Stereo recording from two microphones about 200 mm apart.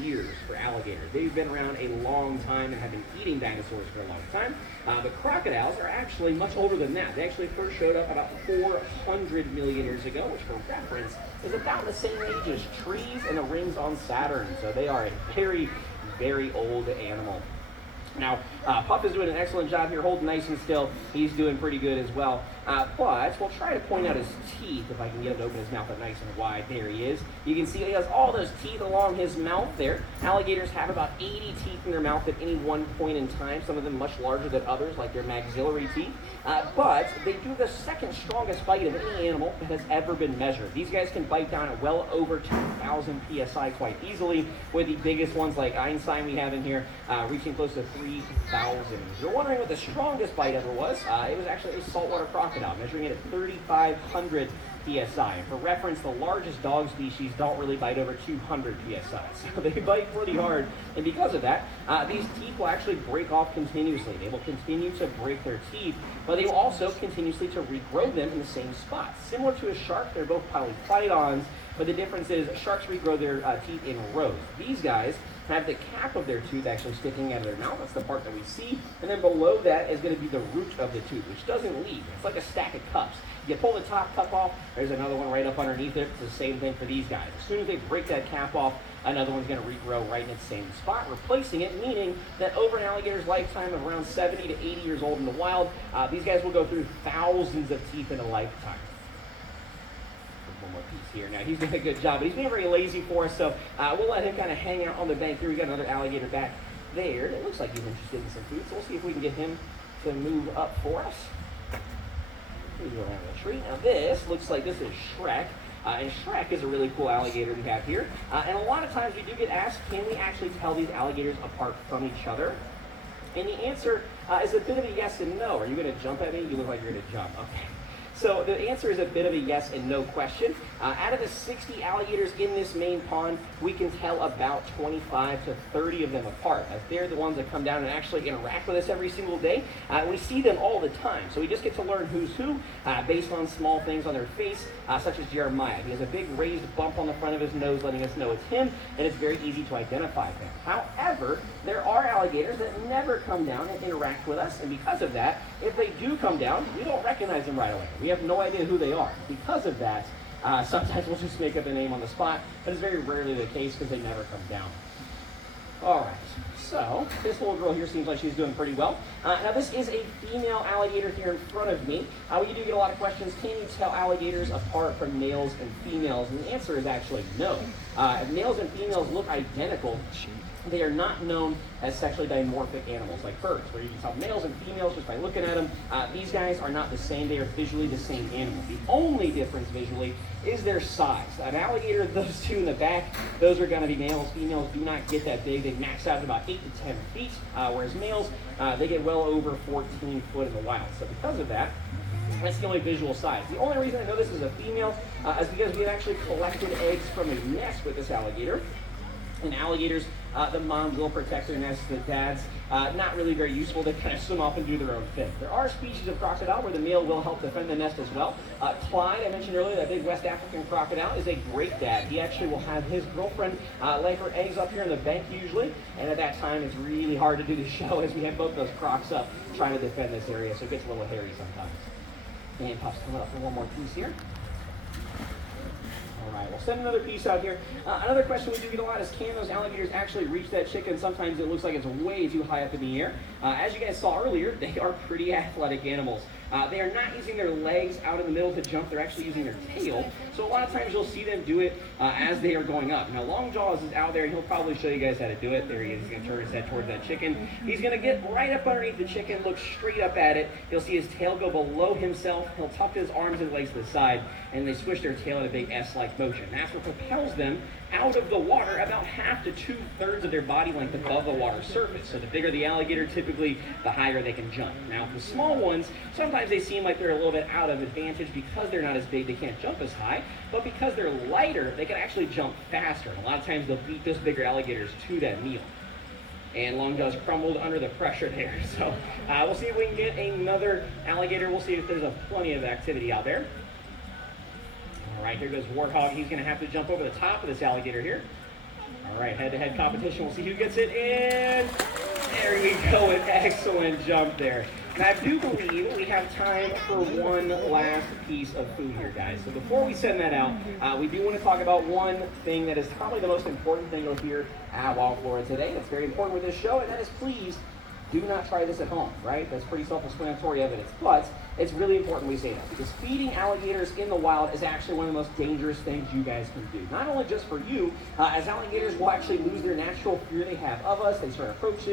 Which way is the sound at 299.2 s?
45° right (ahead or behind).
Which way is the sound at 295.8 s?
45° right (ahead or behind).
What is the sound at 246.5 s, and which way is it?
A man's voice, 50° right (ahead or behind).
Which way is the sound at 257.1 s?
45° right (ahead or behind).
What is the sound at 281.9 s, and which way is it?
Speech, 50° right (ahead or behind).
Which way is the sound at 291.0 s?
45° right (ahead or behind).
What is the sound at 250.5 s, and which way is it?
Speech, 55° right (ahead or behind).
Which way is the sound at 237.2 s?
25° right (ahead or behind).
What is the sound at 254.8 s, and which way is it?
A man's voice, 45° right (ahead or behind).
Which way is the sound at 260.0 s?
45° right (ahead or behind).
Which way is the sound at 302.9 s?
50° right (ahead or behind).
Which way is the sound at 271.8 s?
50° right (ahead or behind).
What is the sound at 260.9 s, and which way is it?
Speech, 45° right (ahead or behind).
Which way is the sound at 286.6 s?
45° right (ahead or behind).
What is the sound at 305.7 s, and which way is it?
Speech, 45° right (ahead or behind).